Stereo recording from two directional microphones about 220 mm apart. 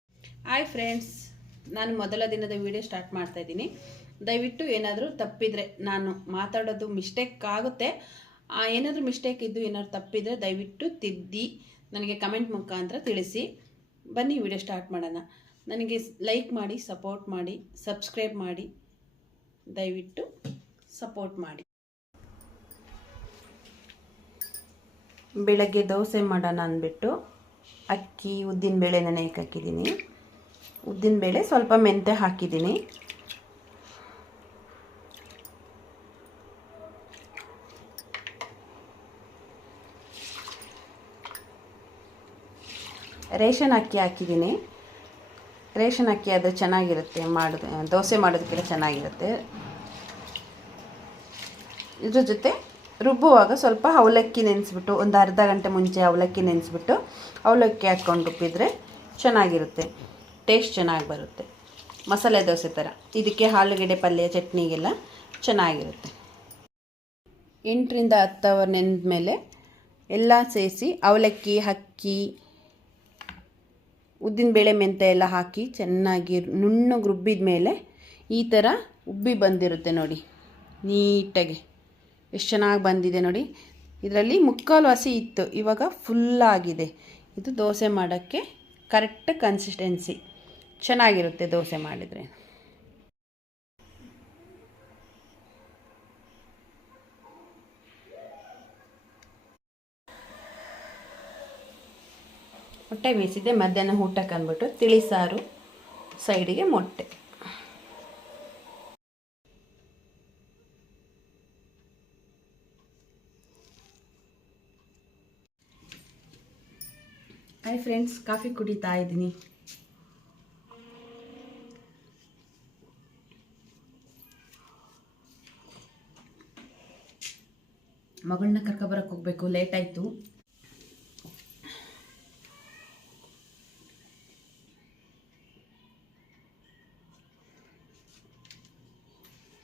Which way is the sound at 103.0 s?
20° right (ahead or behind).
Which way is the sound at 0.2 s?
15° right (ahead or behind).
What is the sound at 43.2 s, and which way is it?
A woman's voice, 15° right (ahead or behind).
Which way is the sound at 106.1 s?
20° right (ahead or behind).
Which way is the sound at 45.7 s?
15° right (ahead or behind).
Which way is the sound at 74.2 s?
10° right (ahead or behind).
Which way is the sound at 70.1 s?
10° right (ahead or behind).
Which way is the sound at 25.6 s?
10° right (ahead or behind).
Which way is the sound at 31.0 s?
10° right (ahead or behind).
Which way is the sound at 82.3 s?
Centre (ahead or behind).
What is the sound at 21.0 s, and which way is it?
Speech, 15° right (ahead or behind).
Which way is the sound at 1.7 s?
15° right (ahead or behind).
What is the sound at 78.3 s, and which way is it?
Speech, 5° left (ahead or behind).